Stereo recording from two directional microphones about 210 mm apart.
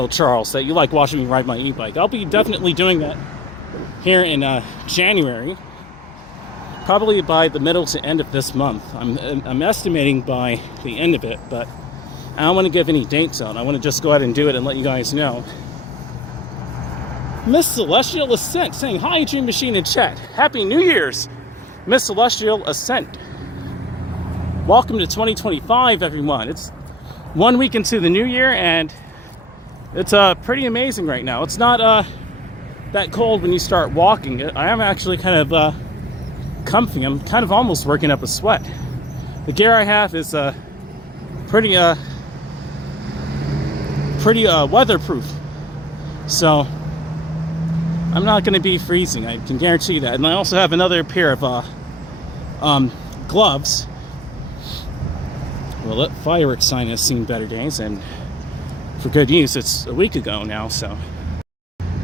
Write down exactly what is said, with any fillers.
Charles, that you like watching me ride my e-bike. I'll be definitely doing that here in uh, January, probably by the middle to end of this month. I'm I'm estimating by the end of it, but I don't want to give any dates out. I want to just go ahead and do it and let you guys know. Miss Celestial Ascent saying, hi, Dream Machine in chat. Happy New Year's, Miss Celestial Ascent. Welcome to twenty twenty-five, everyone. It's one week into the new year, and it's uh, pretty amazing right now. It's not uh, that cold when you start walking. I am actually kind of uh, comfy. I'm kind of almost working up a sweat. The gear I have is uh, pretty uh, pretty uh, weatherproof. So I'm not going to be freezing. I can guarantee that. And I also have another pair of uh, um, gloves. Well, that fireworks sign has seen better days, and for good news, it's a week ago now, so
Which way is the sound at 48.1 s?
15° left (ahead or behind).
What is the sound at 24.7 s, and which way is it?
Speech, 25° left (ahead or behind).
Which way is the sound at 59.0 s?
20° left (ahead or behind).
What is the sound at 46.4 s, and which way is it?
Speech, 25° left (ahead or behind).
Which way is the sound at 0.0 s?
20° left (ahead or behind).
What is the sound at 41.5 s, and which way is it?
Speech, 20° left (ahead or behind).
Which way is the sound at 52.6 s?
20° left (ahead or behind).